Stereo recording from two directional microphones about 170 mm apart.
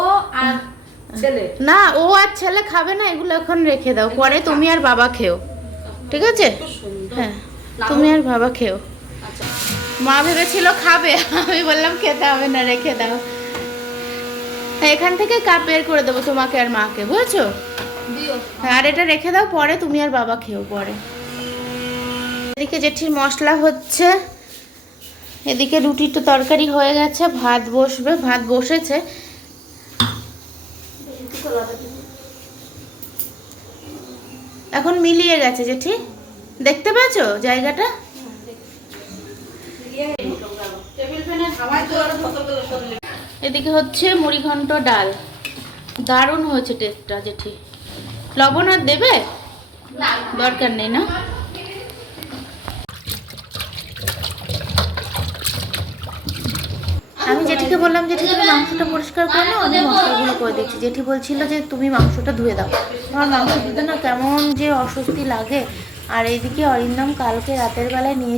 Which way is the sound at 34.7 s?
5° left (ahead or behind).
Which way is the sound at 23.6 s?
25° left (ahead or behind).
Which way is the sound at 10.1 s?
5° right (ahead or behind).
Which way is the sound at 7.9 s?
5° left (ahead or behind).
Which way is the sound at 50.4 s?
25° left (ahead or behind).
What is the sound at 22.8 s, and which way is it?
A woman's voice, 5° left (ahead or behind).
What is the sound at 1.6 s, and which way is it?
A woman's voice, 20° right (ahead or behind).